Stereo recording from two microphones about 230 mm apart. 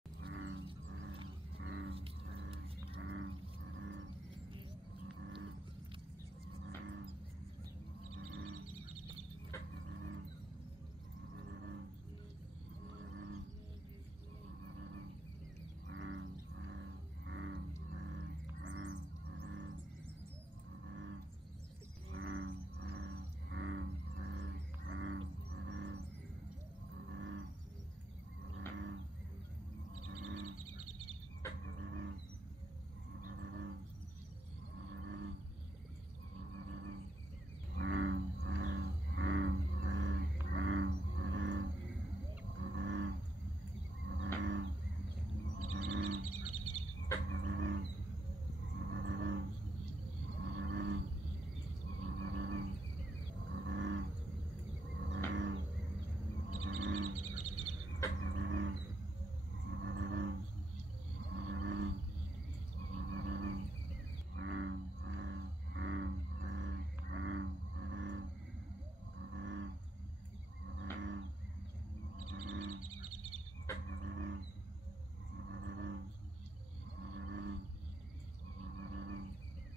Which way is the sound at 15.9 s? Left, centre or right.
Right.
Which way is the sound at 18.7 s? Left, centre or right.
Right.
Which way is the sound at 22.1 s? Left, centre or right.
Right.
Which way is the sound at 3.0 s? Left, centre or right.
Right.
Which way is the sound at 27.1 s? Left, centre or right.
Right.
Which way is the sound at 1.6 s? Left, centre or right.
Right.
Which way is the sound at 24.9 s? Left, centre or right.
Right.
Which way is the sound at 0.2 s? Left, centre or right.
Right.